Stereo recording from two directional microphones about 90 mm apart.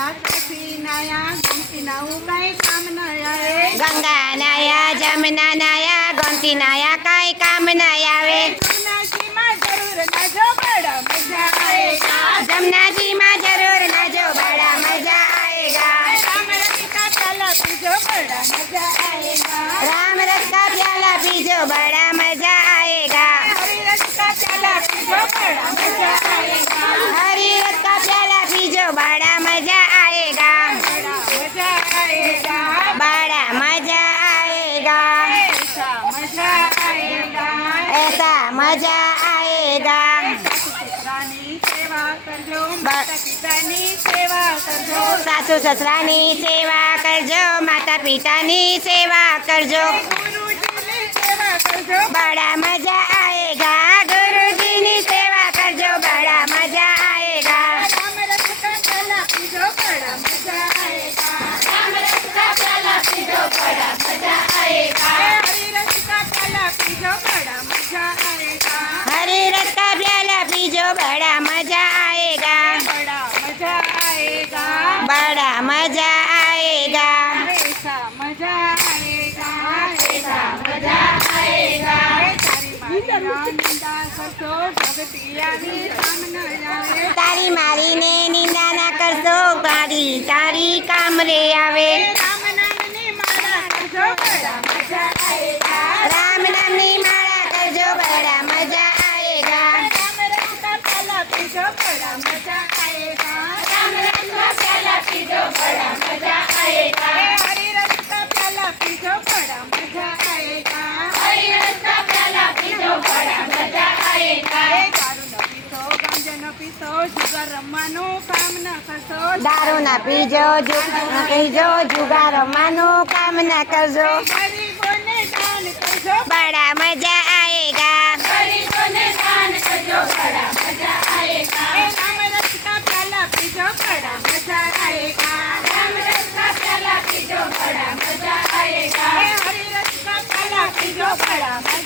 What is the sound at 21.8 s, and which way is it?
Child singing, 25° left (ahead or behind).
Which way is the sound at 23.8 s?
30° right (ahead or behind).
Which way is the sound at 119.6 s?
45° left (ahead or behind).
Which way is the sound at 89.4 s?
Centre (ahead or behind).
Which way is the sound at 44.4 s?
15° right (ahead or behind).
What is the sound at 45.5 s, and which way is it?
Speech, 20° left (ahead or behind).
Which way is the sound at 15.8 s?
25° left (ahead or behind).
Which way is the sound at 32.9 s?
10° left (ahead or behind).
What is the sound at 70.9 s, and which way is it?
Child singing, 10° left (ahead or behind).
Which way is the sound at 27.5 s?
50° left (ahead or behind).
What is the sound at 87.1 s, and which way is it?
Child singing, 20° left (ahead or behind).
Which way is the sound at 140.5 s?
5° right (ahead or behind).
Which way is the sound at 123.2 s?
35° left (ahead or behind).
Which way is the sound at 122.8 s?
60° left (ahead or behind).